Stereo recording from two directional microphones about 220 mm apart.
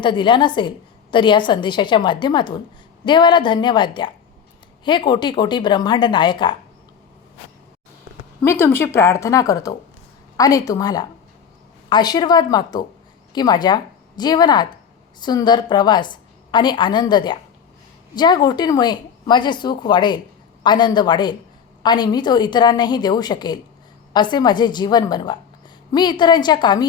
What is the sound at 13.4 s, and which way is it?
Speech, 20° left (ahead or behind).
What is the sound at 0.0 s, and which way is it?
Speech, 20° left (ahead or behind).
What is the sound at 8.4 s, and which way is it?
A woman's voice, 10° left (ahead or behind).